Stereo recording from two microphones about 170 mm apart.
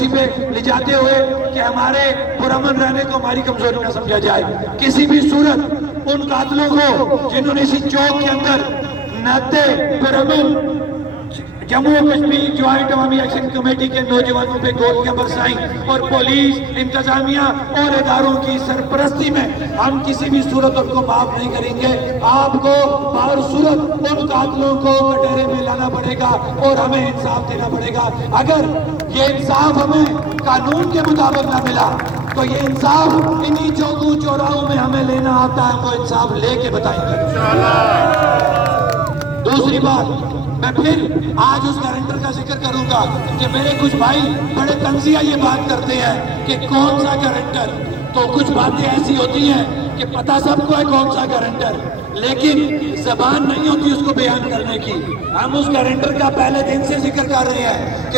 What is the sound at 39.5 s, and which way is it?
A man's voice, 25° right (ahead or behind).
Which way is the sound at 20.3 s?
25° right (ahead or behind).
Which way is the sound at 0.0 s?
20° right (ahead or behind).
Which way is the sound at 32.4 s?
20° right (ahead or behind).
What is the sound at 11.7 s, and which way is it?
A man's voice, 35° right (ahead or behind).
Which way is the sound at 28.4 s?
25° right (ahead or behind).